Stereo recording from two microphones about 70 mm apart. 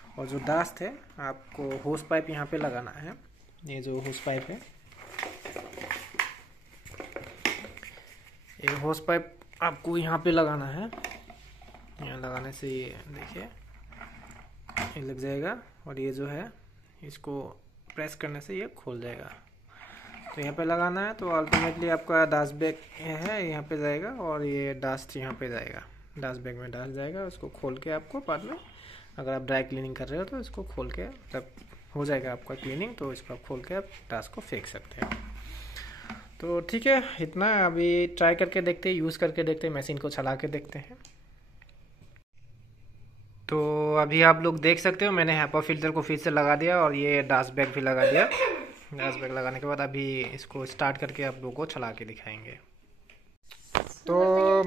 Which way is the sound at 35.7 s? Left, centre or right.
Left.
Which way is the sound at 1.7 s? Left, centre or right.
Left.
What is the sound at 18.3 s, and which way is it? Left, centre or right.
Speech, centre.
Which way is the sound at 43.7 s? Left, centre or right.
Left.